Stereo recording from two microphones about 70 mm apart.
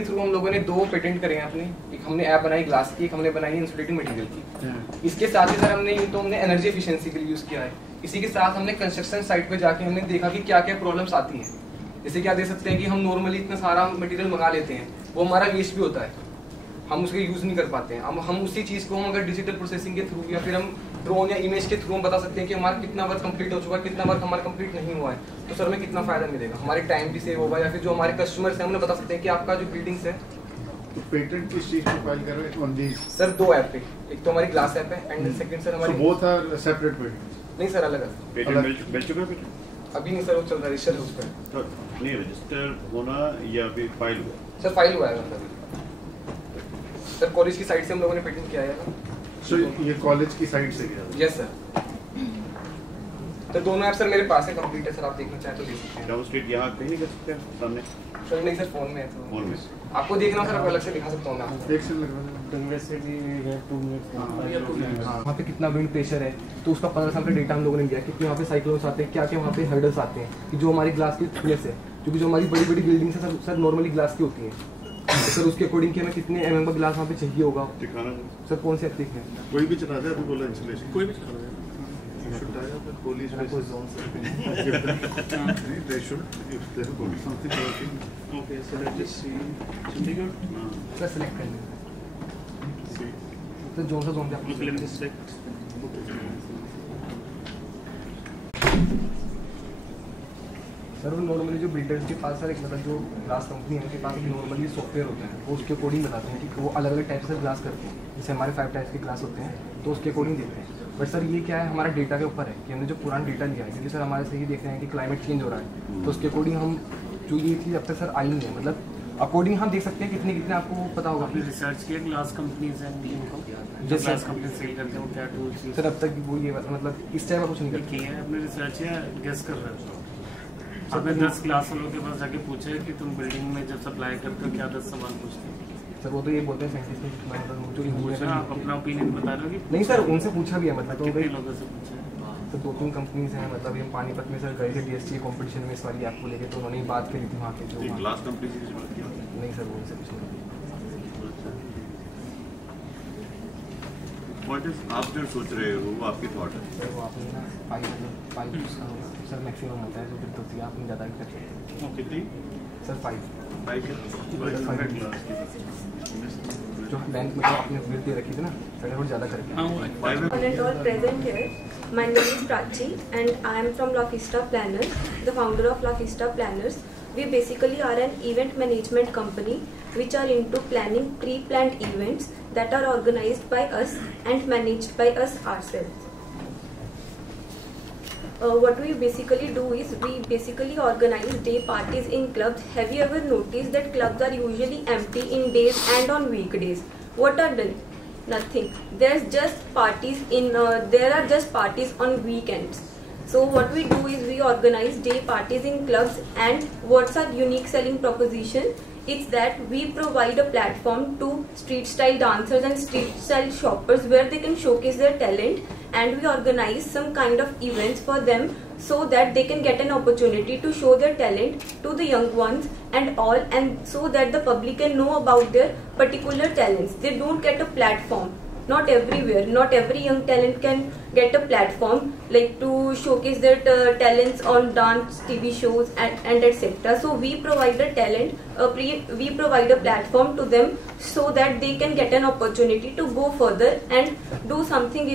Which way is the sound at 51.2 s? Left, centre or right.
Centre.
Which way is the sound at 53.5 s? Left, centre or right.
Centre.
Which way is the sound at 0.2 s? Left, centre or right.
Centre.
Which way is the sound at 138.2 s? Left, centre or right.
Centre.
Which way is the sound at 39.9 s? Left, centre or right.
Centre.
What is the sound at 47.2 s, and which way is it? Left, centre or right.
Speech, centre.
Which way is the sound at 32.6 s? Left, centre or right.
Right.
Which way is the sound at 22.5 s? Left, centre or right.
Centre.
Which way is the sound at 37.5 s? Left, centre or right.
Centre.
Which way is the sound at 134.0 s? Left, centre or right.
Centre.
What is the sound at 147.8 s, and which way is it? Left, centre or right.
Speech, centre.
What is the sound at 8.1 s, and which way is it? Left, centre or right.
Speech, centre.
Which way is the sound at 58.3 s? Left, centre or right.
Centre.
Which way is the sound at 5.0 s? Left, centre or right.
Centre.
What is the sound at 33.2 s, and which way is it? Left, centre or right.
Speech, centre.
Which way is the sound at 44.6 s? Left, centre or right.
Centre.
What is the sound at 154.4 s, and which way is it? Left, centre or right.
Speech, centre.